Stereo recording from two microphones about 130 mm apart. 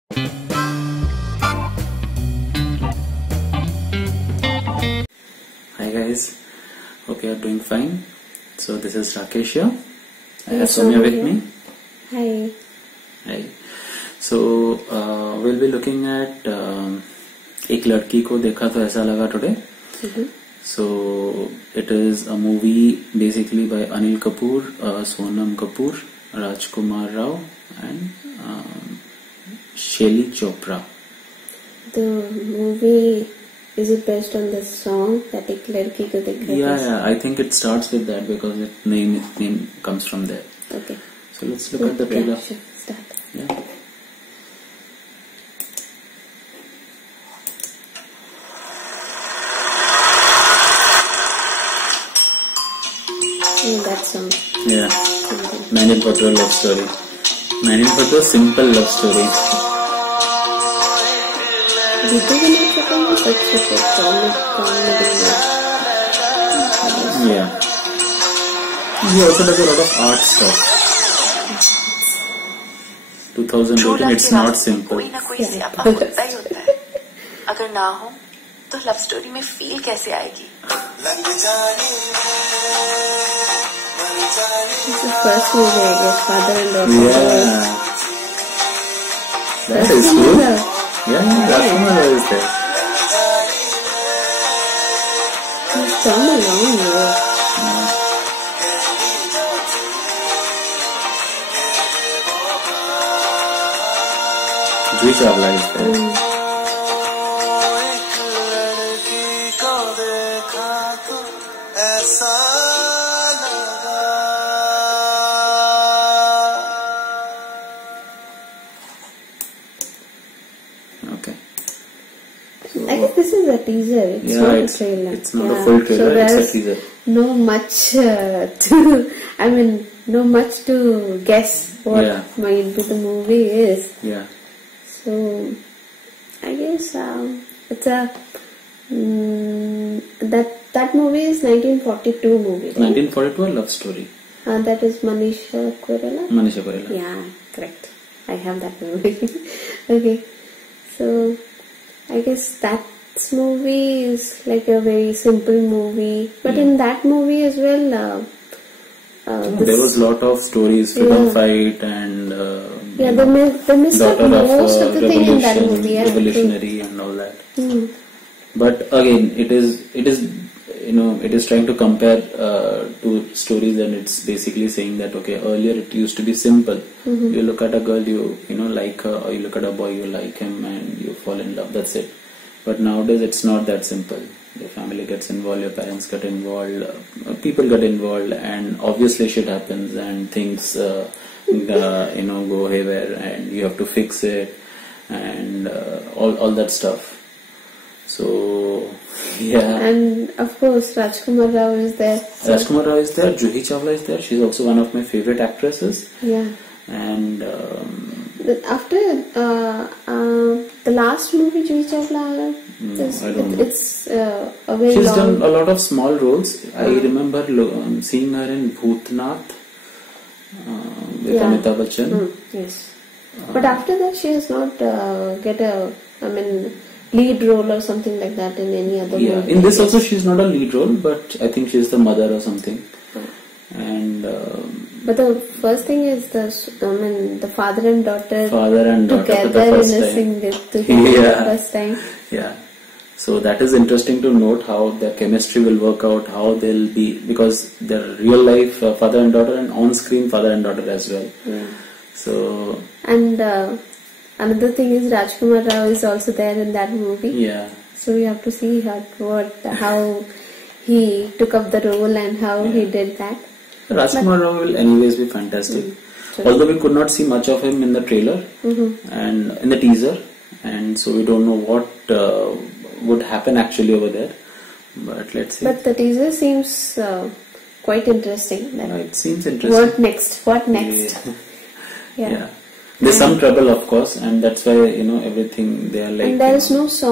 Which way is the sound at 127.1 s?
10° right (ahead or behind).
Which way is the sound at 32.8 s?
15° right (ahead or behind).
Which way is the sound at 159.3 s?
15° left (ahead or behind).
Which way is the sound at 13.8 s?
15° left (ahead or behind).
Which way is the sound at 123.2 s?
15° right (ahead or behind).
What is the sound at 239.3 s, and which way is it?
Speech, 10° right (ahead or behind).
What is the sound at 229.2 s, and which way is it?
Speech, 15° left (ahead or behind).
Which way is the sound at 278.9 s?
20° left (ahead or behind).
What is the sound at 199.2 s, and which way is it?
Speech, 15° left (ahead or behind).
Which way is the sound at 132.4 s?
15° right (ahead or behind).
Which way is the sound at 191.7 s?
15° left (ahead or behind).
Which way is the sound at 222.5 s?
15° right (ahead or behind).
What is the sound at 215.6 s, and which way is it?
Speech, 15° left (ahead or behind).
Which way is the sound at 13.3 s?
15° left (ahead or behind).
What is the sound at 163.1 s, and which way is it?
Speech, 15° right (ahead or behind).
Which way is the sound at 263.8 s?
15° left (ahead or behind).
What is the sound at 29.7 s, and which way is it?
Speech, 15° left (ahead or behind).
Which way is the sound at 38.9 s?
15° left (ahead or behind).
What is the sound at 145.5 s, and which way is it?
Speech, 10° right (ahead or behind).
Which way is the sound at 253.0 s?
15° right (ahead or behind).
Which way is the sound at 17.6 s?
15° left (ahead or behind).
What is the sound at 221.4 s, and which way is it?
Speech, 15° left (ahead or behind).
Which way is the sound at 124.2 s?
15° left (ahead or behind).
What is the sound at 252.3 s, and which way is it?
Speech, 20° left (ahead or behind).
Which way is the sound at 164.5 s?
Centre (ahead or behind).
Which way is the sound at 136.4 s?
15° right (ahead or behind).